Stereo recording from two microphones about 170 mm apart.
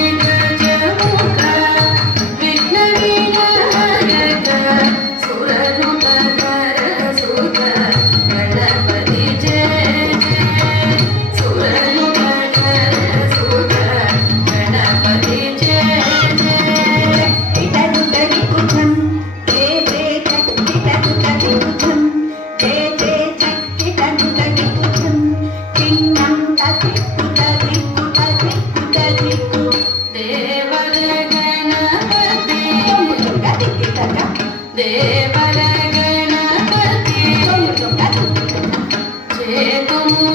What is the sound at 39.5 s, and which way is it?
Music, 55° right (ahead or behind).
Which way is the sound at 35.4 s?
55° right (ahead or behind).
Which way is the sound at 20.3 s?
50° right (ahead or behind).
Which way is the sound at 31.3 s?
55° right (ahead or behind).